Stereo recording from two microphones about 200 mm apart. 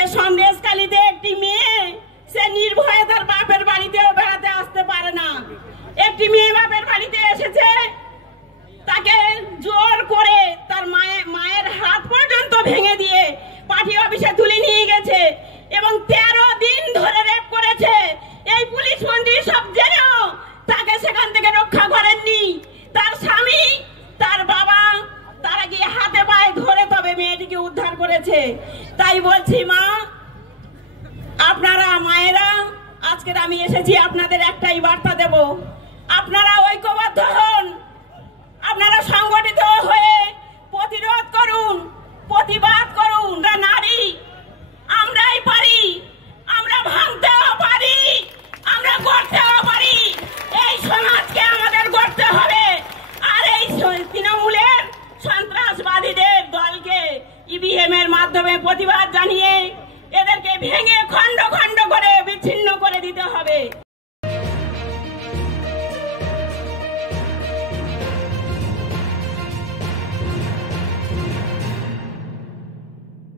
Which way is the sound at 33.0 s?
70° right (ahead or behind).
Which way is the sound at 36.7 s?
70° right (ahead or behind).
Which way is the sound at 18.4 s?
75° right (ahead or behind).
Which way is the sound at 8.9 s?
75° right (ahead or behind).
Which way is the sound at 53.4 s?
85° right.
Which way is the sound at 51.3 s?
85° right.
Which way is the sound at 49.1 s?
80° right.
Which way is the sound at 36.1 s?
75° right (ahead or behind).